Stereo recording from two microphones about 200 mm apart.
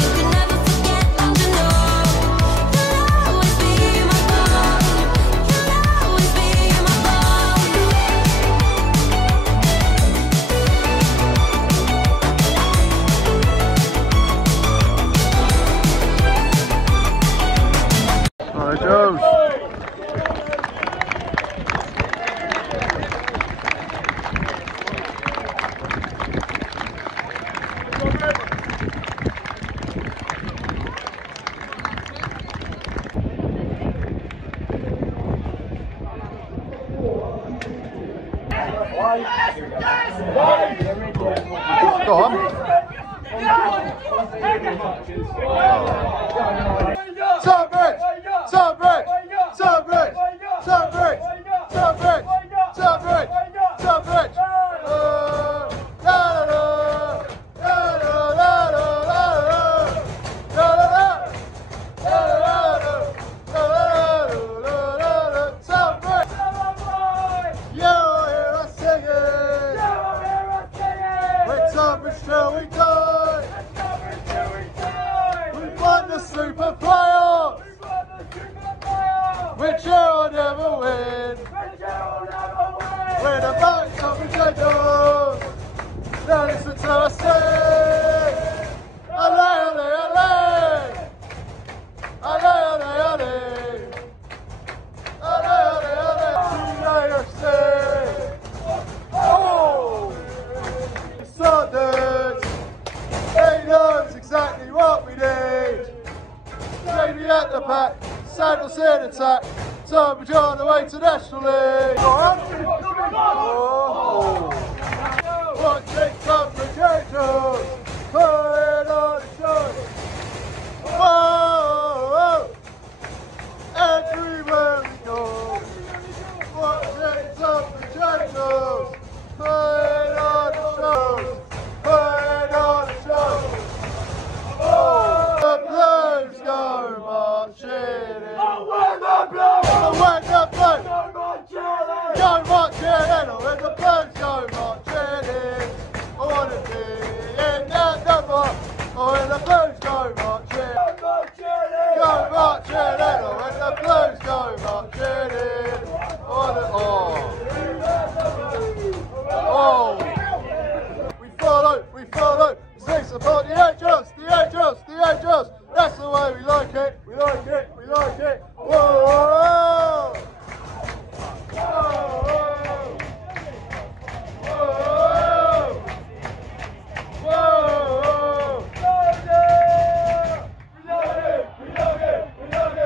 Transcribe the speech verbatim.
Go on. Sunbridge! Sunbridge! Sunbridge! Sunbridge! Sunbridge! Sunbridge! Sunbridge! Sunbridge till we die! Sunbridge till we die! We've won the Super Playoffs! We've won the Super Playoffs! Which will never win! Which will never win! We're the mighty Sunbridge Angels! Now listen to us sing! Allez, allez, allez! Allez, allez, allez! Allez, allez, allez! C A F C! Saunders, he knows exactly what we need. Jamie at the back, Sandals in attack, Sunbridge on the way to National League. Oh. Watching Sunbridge Angels, putting on the show. Whoa, everywhere we go. Watching Sunbridge Angels, putting on the show. Putting on the show. Oh, the Blues go marching in. Oh, when the Blues, oh, when the Blues go marching in. Go marching in. Oh, when the Blues go marching in. I want to be in that number. Oh, when the Blues go marching. Go marching in. Oh, when the Blues go marching in. I want to, oh. Oh. Follow, we follow, we support the Angels, the Angels, the Angels. That's the way we like it, we like it, we like it. Whoa, whoa, whoa, whoa, whoa, whoa.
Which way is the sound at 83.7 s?
55° left (ahead or behind).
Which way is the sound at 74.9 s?
55° left (ahead or behind).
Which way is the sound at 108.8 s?
Centre (ahead or behind).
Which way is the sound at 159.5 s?
25° left (ahead or behind).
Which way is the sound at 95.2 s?
20° left (ahead or behind).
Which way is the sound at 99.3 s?
10° left (ahead or behind).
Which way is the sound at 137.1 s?
5° left (ahead or behind).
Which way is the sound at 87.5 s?
55° left (ahead or behind).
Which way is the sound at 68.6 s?
25° left (ahead or behind).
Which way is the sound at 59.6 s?
15° left (ahead or behind).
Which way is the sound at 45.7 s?
Centre (ahead or behind).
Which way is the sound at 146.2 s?
Centre (ahead or behind).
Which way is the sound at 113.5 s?
10° left (ahead or behind).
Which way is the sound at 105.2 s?
Centre (ahead or behind).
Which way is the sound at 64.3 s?
Centre (ahead or behind).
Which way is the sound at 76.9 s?
25° left (ahead or behind).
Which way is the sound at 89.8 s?
Centre (ahead or behind).